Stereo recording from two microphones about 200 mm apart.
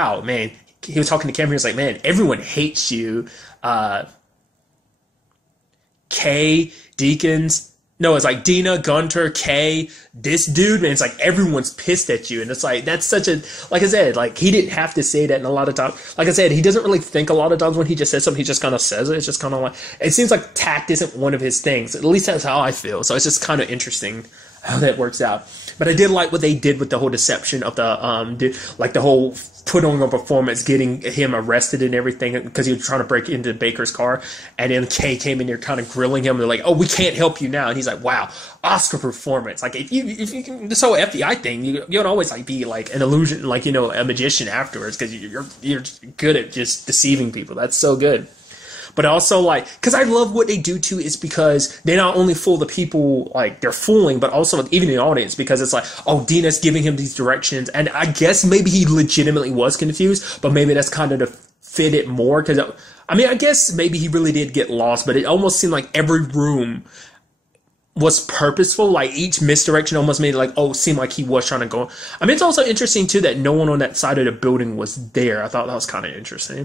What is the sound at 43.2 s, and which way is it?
Speech, 10° right (ahead or behind).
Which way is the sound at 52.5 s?
15° right (ahead or behind).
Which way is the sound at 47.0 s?
15° right (ahead or behind).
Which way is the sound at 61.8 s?
15° right (ahead or behind).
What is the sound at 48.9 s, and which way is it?
Speech, 5° right (ahead or behind).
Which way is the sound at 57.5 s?
5° right (ahead or behind).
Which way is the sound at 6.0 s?
10° right (ahead or behind).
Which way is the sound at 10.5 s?
10° right (ahead or behind).